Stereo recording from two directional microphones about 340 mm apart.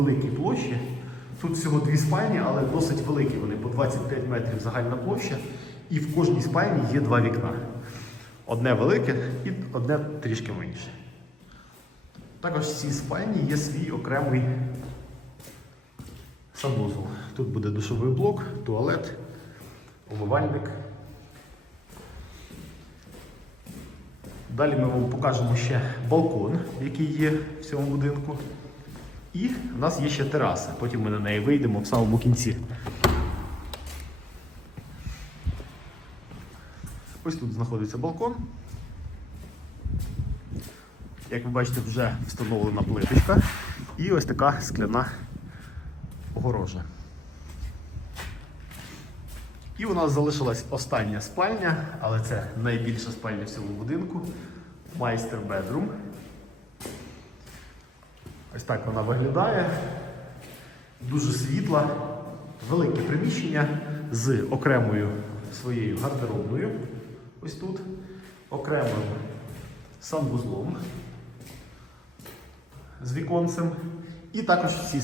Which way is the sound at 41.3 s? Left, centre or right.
Centre.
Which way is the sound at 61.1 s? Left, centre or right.
Centre.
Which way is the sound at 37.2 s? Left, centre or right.
Centre.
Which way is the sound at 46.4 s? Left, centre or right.
Centre.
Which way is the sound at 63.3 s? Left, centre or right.
Centre.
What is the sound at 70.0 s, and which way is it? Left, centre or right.
A man's voice, centre.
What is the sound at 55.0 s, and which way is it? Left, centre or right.
Speech, centre.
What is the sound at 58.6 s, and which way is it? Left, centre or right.
Speech, centre.